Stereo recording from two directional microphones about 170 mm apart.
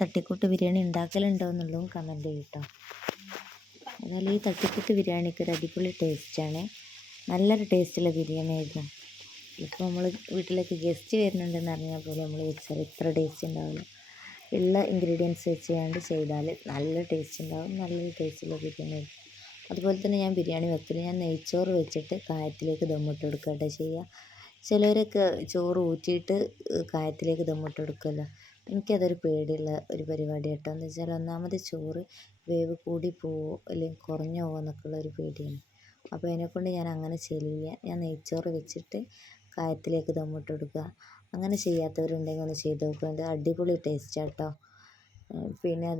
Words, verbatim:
തട്ടിക്കൂട്ട് ബിരിയാണി ഉണ്ടാക്കലുണ്ടോ എന്നുള്ളതും കമൻറ്റ് ചെയ്യട്ടോ. അതുപോലെ ഈ തട്ടിക്കൂട്ട് ബിരിയാണിക്ക് ഒരു അടിപൊളി ടേസ്റ്റാണ്, നല്ലൊരു ടേസ്റ്റുള്ള ബിരിയാണി ആയിരുന്നു. ഇപ്പോൾ നമ്മൾ വീട്ടിലേക്ക് ഗസ്റ്റ് വരുന്നുണ്ടെന്ന് അറിഞ്ഞാൽ പോലും നമ്മൾ വെച്ചാൽ ഇത്ര ടേസ്റ്റ് ഉണ്ടാവില്ല. ഉള്ള ഇൻഗ്രീഡിയൻസ് വെച്ച് ചെയ്യാണ്ട് ചെയ്താൽ നല്ല ടേസ്റ്റ് ഉണ്ടാവും, നല്ലൊരു ടേസ്റ്റുള്ള ബിരിയാണി ആയിരിക്കും. അതുപോലെ തന്നെ ഞാൻ ബിരിയാണി വെക്കൽ ഞാൻ നെയ്ച്ചോറ് വെച്ചിട്ട് കായത്തിലേക്ക് ദമ്മിട്ട് എടുക്കുകട്ടെ ചെയ്യുക. ചിലരൊക്കെ ചോറ് ഊറ്റിയിട്ട് കായത്തിലേക്ക് ദമ്മിട്ട് എടുക്കുമല്ലോ, എനിക്കതൊരു പേടിയുള്ള ഒരു പരിപാടി കേട്ടോ. എന്ന് വെച്ചാൽ ഒന്നാമത് ചോറ് വേവ് കൂടി പോവോ അല്ലെങ്കിൽ കുറഞ്ഞു പോവോ എന്നൊക്കെയുള്ള ഒരു പേടിയാണ്. അപ്പോൾ അതിനെക്കൊണ്ട് ഞാൻ അങ്ങനെ ചെയ്യില്ല. ഞാൻ നെയ്ച്ചോറ് വെച്ചിട്ട് കായത്തിലേക്ക് ദമ്മിട്ട് എടുക്കുക. അങ്ങനെ ചെയ്യാത്തവരുണ്ടെങ്കിൽ ഒന്ന് ചെയ്ത് നോക്കേണ്ടത്, അടിപൊളി ടേസ്റ്റ് കേട്ടോ. പിന്നെ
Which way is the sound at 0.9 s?
5° left (ahead or behind).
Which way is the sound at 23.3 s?
20° left (ahead or behind).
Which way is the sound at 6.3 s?
5° left (ahead or behind).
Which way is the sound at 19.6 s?
20° left (ahead or behind).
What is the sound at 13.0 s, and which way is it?
Speech, 10° left (ahead or behind).